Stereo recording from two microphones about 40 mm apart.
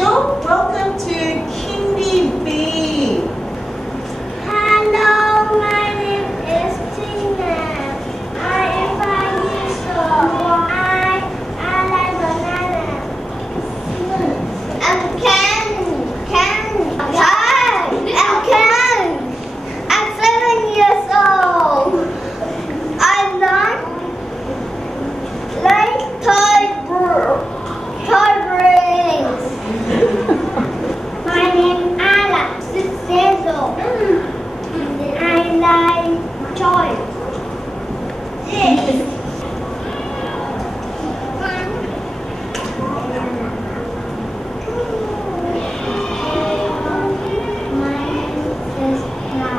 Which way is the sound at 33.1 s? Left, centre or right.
Centre.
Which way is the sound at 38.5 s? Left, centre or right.
Centre.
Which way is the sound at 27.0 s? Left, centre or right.
Centre.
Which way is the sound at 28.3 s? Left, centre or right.
Centre.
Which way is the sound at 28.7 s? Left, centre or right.
Centre.